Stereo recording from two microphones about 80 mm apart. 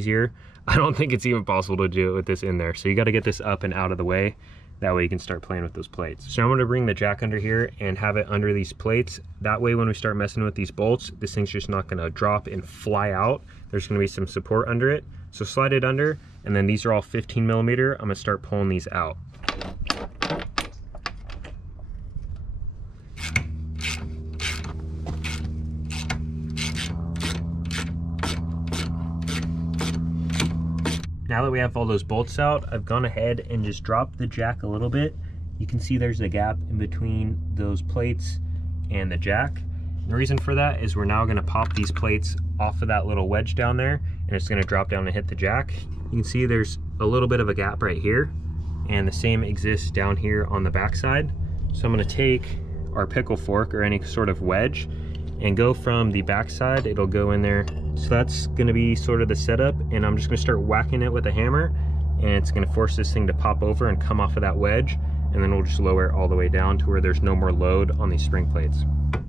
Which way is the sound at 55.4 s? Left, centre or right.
Left.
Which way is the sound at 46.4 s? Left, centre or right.
Centre.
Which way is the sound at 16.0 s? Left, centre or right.
Centre.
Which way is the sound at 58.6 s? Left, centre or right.
Left.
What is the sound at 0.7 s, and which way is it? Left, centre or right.
Speech, left.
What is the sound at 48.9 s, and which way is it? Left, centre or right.
Speech, left.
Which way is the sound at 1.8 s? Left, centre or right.
Centre.